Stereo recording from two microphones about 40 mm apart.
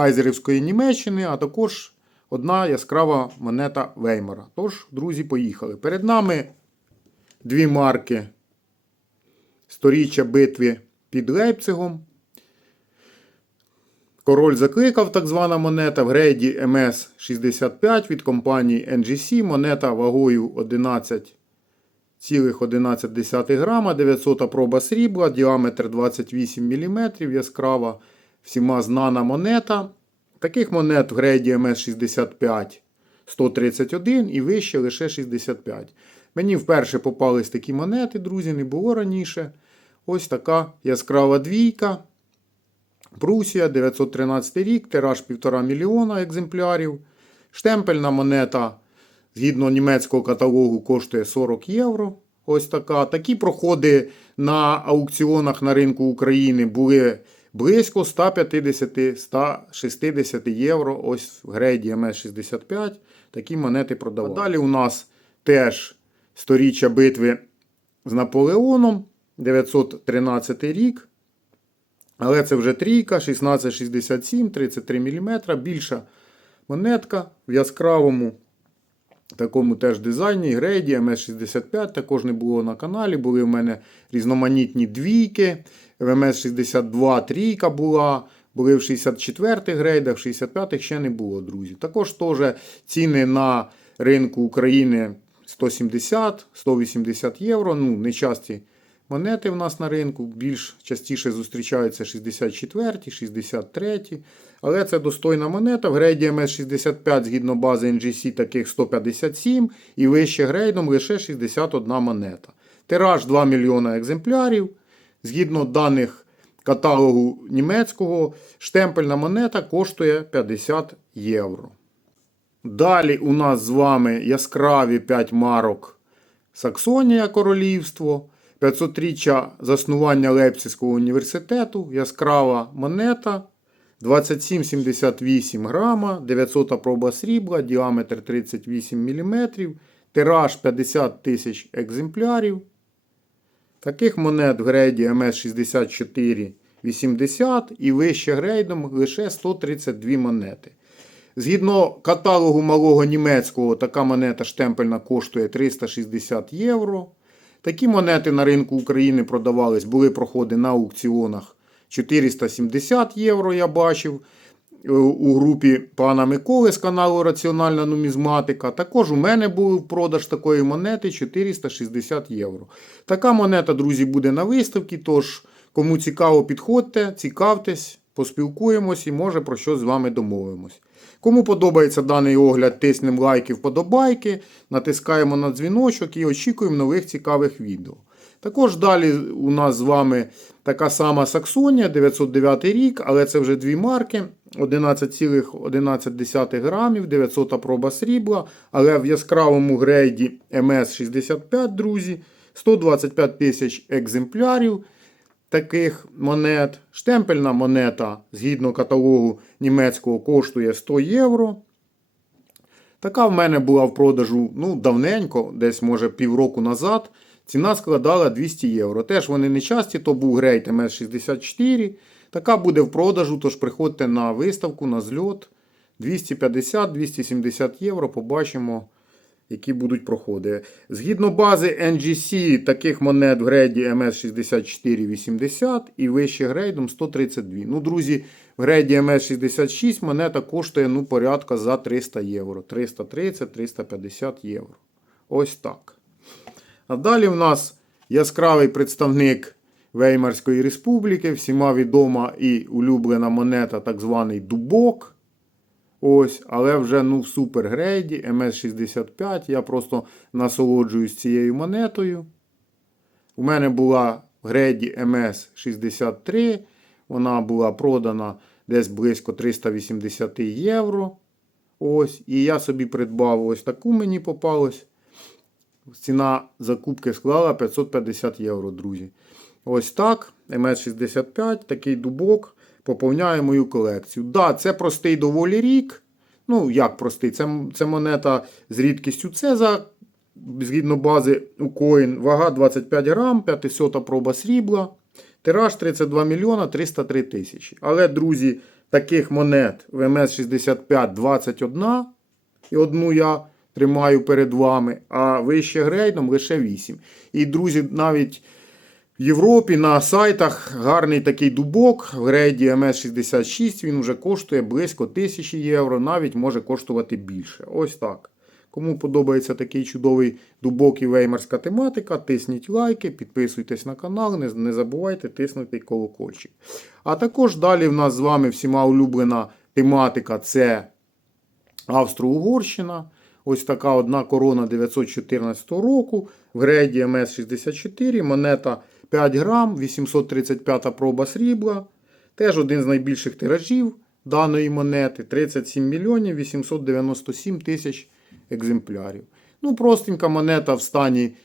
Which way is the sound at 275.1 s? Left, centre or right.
Right.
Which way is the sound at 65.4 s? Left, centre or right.
Right.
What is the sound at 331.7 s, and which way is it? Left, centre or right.
Speech, right.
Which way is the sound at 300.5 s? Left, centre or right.
Right.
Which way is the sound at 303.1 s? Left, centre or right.
Right.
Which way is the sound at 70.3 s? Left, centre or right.
Right.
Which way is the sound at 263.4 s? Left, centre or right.
Right.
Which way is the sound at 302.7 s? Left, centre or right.
Right.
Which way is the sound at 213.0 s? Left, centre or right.
Right.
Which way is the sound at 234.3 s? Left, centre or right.
Right.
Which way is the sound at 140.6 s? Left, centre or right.
Right.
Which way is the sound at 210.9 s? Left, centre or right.
Right.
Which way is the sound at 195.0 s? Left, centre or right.
Right.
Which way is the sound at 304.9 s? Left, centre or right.
Right.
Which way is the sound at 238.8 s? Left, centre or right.
Right.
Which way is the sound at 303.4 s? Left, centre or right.
Right.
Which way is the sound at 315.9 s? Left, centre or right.
Right.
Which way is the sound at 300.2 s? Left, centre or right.
Right.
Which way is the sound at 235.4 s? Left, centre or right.
Right.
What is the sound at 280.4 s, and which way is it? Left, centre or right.
Speech, right.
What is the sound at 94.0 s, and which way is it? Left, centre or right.
Speech, right.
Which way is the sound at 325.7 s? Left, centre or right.
Right.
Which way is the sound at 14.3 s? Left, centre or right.
Right.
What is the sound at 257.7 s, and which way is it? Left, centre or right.
Speech, right.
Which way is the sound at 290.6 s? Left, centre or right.
Right.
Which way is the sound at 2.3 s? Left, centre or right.
Right.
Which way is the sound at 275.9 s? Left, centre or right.
Right.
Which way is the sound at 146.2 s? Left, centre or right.
Right.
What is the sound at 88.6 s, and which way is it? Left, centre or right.
Speech, right.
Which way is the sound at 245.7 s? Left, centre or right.
Right.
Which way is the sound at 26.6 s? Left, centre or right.
Right.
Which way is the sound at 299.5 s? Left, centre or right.
Right.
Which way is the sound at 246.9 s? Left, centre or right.
Right.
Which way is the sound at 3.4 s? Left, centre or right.
Centre.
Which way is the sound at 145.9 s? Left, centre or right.
Right.